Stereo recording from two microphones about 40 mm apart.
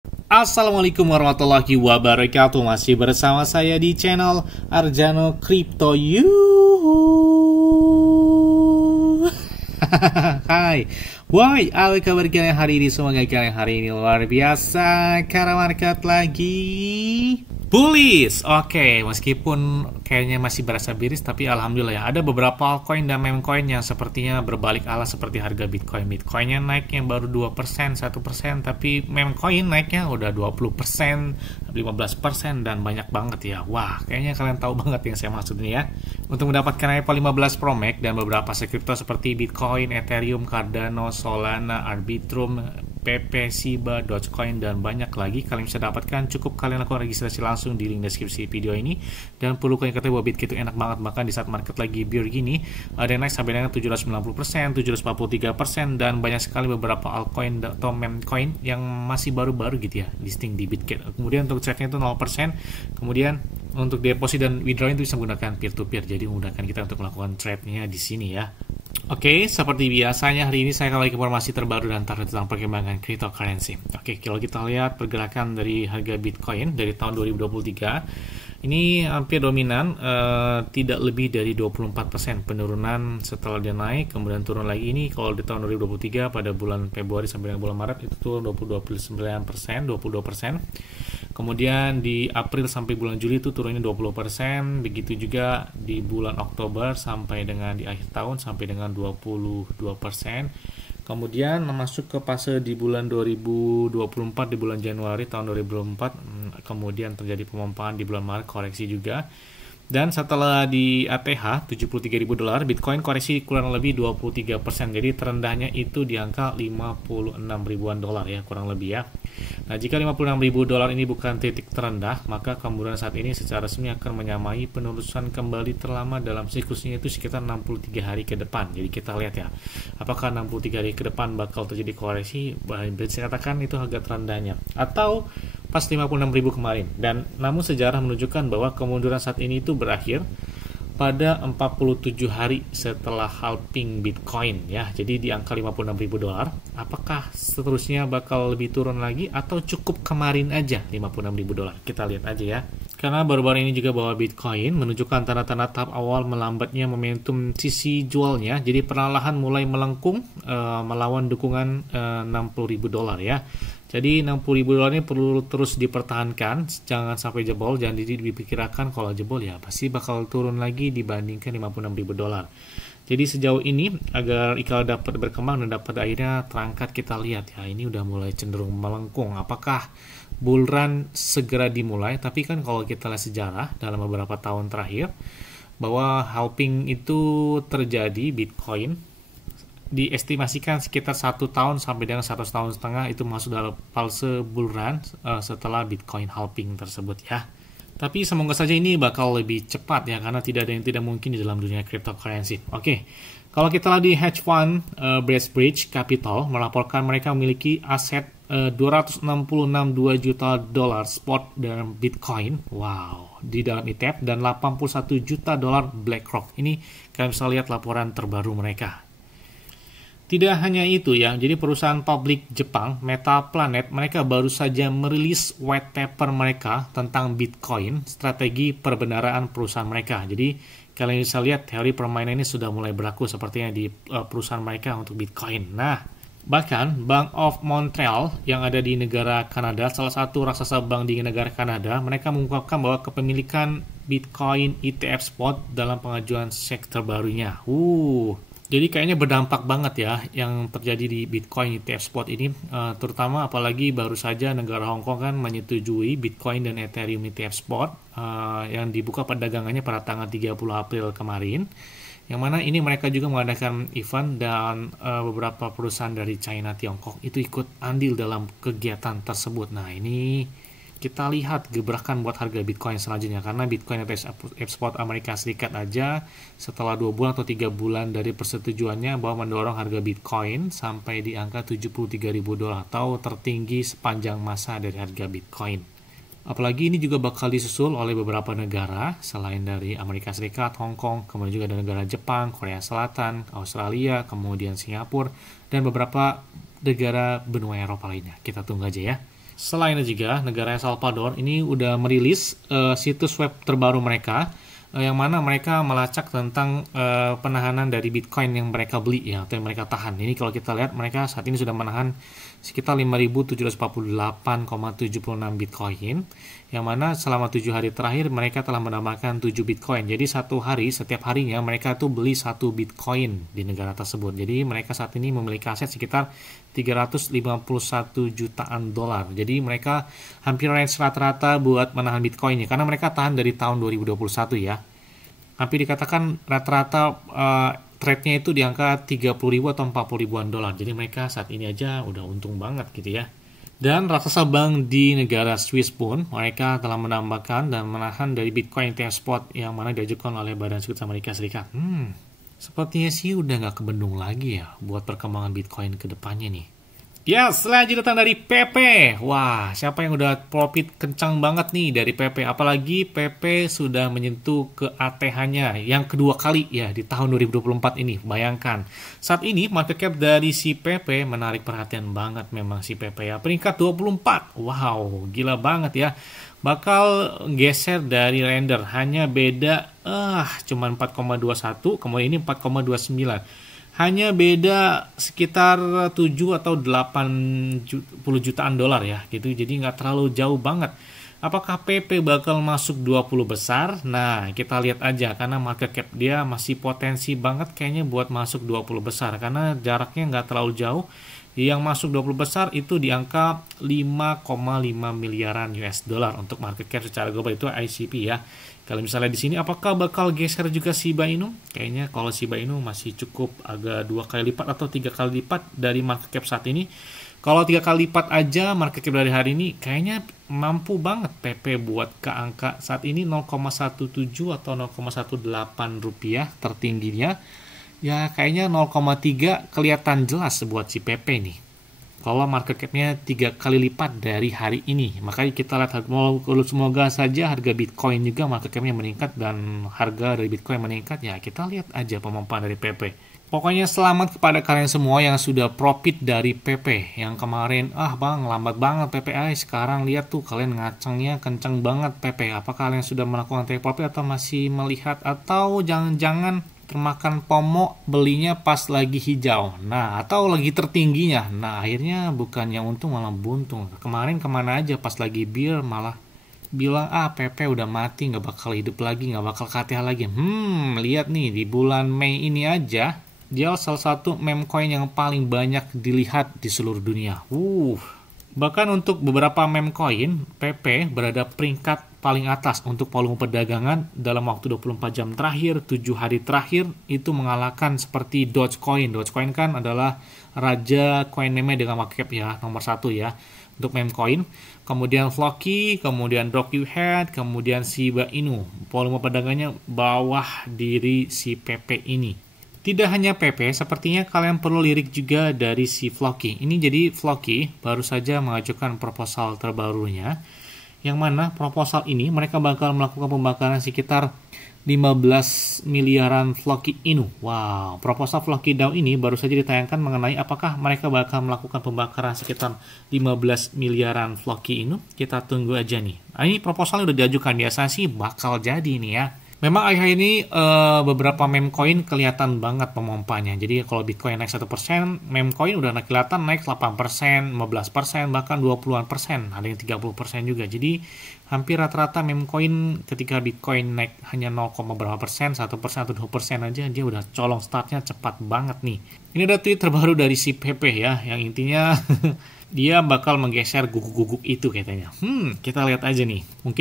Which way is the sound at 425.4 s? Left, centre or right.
Right.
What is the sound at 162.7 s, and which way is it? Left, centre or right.
Speech, centre.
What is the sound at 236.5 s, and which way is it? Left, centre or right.
Speech, centre.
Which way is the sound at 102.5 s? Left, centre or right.
Right.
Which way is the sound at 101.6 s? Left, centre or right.
Centre.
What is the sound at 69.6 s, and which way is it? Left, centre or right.
Speech, centre.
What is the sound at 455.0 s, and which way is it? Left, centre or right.
Speech, centre.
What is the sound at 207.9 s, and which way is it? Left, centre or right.
Speech, centre.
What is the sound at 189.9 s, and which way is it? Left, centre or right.
Speech, centre.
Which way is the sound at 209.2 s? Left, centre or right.
Right.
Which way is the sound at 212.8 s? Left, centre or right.
Right.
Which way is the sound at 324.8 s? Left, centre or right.
Centre.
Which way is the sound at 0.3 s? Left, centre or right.
Centre.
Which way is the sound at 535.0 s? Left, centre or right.
Right.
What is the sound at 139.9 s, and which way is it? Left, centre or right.
Speech, centre.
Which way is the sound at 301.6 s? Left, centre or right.
Centre.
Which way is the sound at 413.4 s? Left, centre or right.
Centre.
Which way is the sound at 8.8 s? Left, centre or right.
Right.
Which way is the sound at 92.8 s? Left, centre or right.
Centre.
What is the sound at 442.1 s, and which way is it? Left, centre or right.
Speech, centre.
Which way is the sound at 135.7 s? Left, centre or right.
Centre.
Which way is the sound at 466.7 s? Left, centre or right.
Right.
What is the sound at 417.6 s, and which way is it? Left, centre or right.
A man's voice, centre.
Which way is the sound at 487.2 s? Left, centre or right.
Centre.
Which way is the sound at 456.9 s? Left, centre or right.
Centre.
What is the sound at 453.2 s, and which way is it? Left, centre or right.
Speech, right.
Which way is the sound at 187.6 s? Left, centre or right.
Centre.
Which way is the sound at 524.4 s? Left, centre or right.
Centre.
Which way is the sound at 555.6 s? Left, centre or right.
Centre.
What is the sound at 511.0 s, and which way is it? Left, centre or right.
Speech, right.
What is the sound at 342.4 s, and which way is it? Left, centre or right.
Speech, centre.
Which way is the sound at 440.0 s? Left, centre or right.
Centre.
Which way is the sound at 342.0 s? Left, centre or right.
Right.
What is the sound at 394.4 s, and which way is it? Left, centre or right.
Speech, centre.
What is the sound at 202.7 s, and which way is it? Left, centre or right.
Speech, right.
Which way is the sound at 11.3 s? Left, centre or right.
Right.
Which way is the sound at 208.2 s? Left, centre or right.
Right.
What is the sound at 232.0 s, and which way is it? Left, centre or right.
Speech, centre.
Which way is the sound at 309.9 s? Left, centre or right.
Centre.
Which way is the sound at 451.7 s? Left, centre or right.
Right.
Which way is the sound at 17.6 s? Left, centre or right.
Centre.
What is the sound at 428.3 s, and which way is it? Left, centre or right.
Speech, right.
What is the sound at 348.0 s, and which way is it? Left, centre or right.
Speech, centre.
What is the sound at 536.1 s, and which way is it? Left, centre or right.
Speech, centre.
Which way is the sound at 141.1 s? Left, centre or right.
Right.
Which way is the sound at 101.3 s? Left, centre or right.
Right.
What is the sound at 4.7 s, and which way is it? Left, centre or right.
Speech, right.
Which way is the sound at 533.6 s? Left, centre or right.
Centre.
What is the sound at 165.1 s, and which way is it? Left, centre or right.
Speech, right.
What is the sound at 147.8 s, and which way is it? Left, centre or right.
Speech, centre.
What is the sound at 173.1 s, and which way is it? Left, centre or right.
Speech, centre.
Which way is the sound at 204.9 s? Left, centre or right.
Right.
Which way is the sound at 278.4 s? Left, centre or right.
Centre.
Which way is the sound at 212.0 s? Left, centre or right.
Centre.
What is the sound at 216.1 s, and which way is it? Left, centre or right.
Speech, centre.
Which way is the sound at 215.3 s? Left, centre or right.
Right.